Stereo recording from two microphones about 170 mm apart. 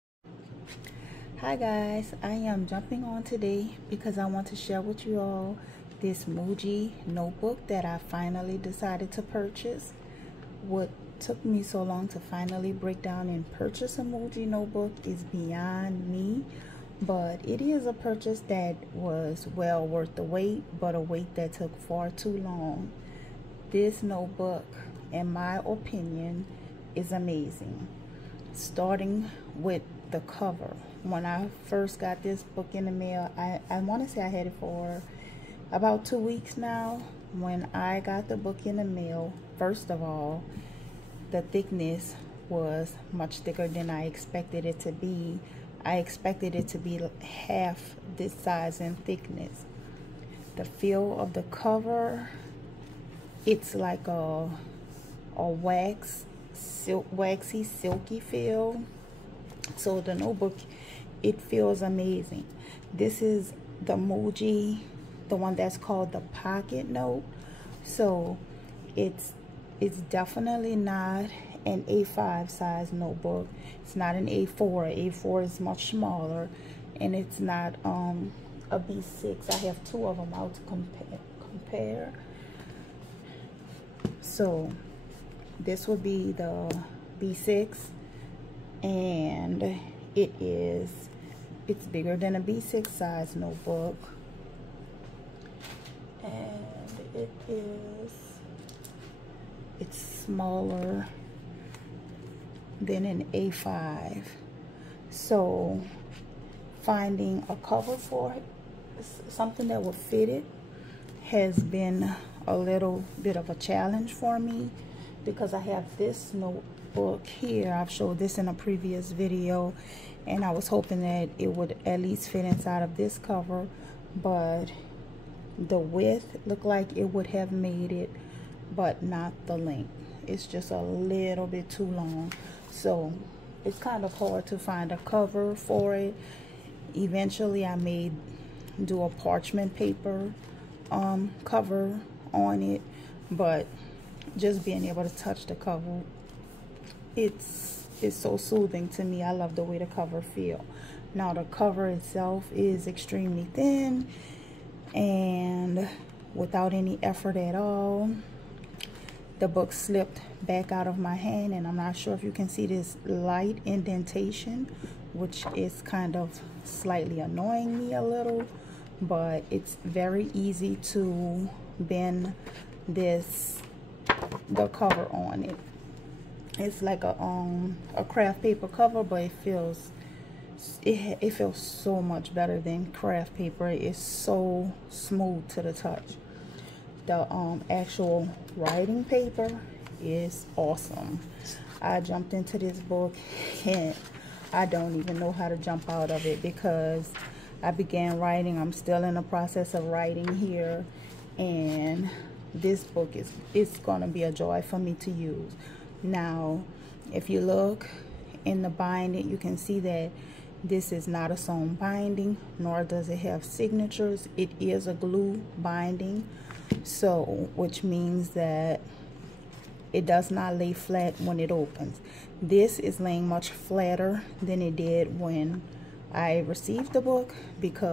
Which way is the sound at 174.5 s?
5° left (ahead or behind).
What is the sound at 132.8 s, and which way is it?
Speech, 15° right (ahead or behind).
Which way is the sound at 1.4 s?
5° left (ahead or behind).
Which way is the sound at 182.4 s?
Centre (ahead or behind).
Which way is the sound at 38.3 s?
25° left (ahead or behind).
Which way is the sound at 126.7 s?
10° left (ahead or behind).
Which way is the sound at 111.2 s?
15° left (ahead or behind).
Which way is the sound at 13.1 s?
15° left (ahead or behind).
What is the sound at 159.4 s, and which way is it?
Speech, centre (ahead or behind).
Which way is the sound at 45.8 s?
5° left (ahead or behind).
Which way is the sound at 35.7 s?
20° left (ahead or behind).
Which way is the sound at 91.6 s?
10° left (ahead or behind).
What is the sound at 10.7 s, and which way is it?
Speech, 25° left (ahead or behind).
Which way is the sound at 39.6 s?
10° left (ahead or behind).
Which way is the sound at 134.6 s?
5° left (ahead or behind).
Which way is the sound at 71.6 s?
20° right (ahead or behind).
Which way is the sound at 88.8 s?
5° right (ahead or behind).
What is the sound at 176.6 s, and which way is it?
A woman's voice, 5° right (ahead or behind).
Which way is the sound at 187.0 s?
25° left (ahead or behind).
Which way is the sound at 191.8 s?
15° left (ahead or behind).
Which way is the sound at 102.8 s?
Centre (ahead or behind).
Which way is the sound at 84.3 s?
15° left (ahead or behind).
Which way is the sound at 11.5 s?
10° left (ahead or behind).